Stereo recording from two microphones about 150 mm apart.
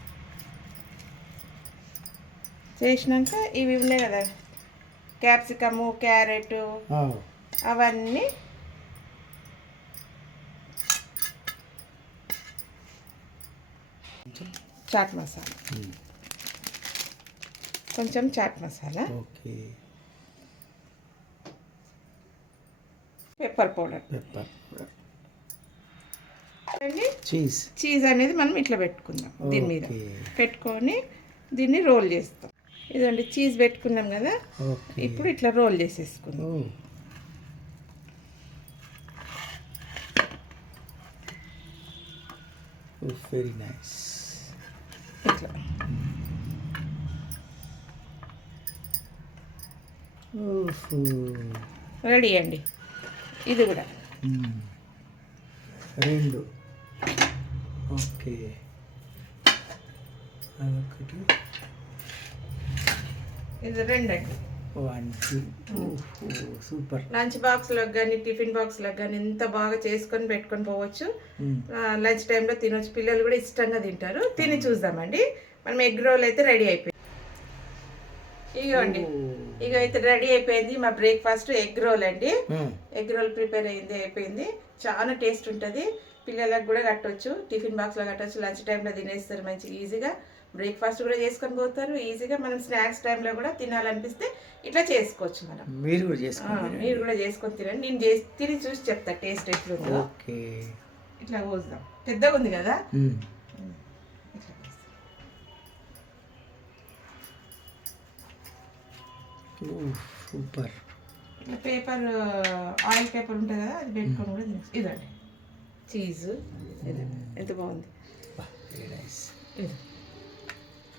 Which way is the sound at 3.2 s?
50° left (ahead or behind).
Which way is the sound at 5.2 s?
50° left (ahead or behind).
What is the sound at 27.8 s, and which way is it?
A woman's voice, 40° left (ahead or behind).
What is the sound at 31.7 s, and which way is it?
A woman's voice, 45° left (ahead or behind).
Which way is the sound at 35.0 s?
60° left (ahead or behind).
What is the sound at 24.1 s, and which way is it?
Speech, 35° right (ahead or behind).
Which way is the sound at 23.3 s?
40° left (ahead or behind).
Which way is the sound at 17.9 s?
50° left (ahead or behind).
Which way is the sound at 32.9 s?
60° left (ahead or behind).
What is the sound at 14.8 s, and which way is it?
Speech, 35° left (ahead or behind).